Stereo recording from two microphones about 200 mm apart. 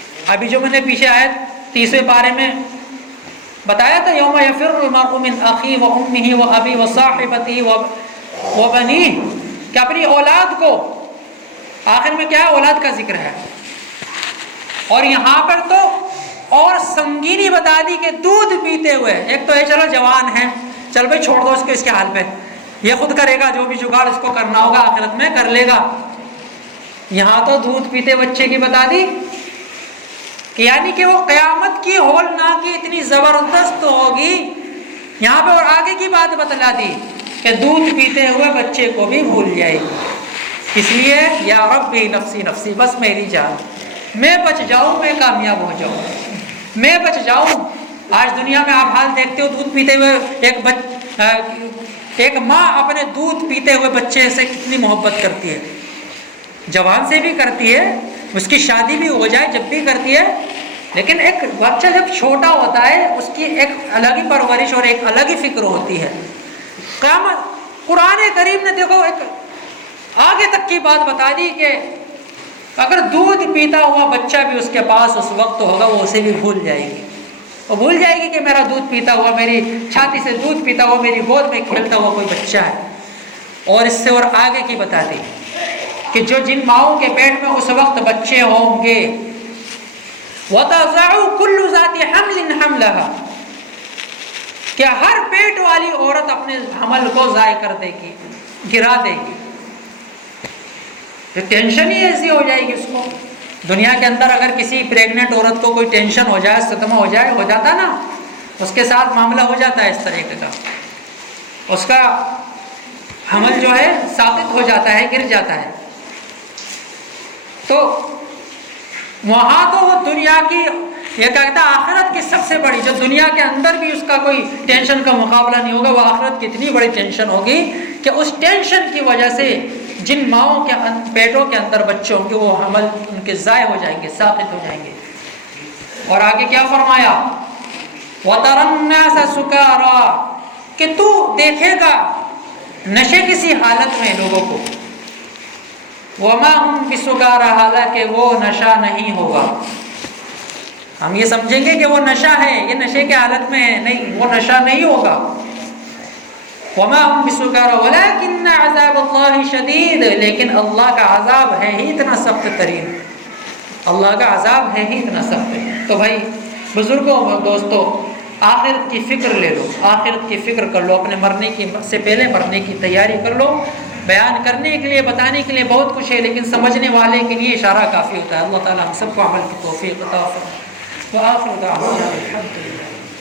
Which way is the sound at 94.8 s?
55° right (ahead or behind).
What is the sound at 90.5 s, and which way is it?
A man's voice, 50° right (ahead or behind).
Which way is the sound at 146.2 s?
50° right (ahead or behind).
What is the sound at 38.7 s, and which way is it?
A man's voice, 60° right (ahead or behind).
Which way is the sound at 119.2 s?
55° right (ahead or behind).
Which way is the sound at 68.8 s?
60° right (ahead or behind).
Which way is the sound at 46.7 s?
50° right (ahead or behind).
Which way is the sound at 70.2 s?
55° right (ahead or behind).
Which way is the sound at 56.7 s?
60° right (ahead or behind).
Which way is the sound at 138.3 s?
55° right (ahead or behind).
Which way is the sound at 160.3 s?
55° right (ahead or behind).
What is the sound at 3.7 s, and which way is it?
A man's voice, 50° right (ahead or behind).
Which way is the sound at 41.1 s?
60° right (ahead or behind).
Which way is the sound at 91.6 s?
50° right (ahead or behind).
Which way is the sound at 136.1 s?
50° right (ahead or behind).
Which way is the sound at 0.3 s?
55° right (ahead or behind).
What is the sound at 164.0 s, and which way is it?
A woman's voice, 60° right (ahead or behind).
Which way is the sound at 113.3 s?
55° right (ahead or behind).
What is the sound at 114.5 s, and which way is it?
A man's voice, 50° right (ahead or behind).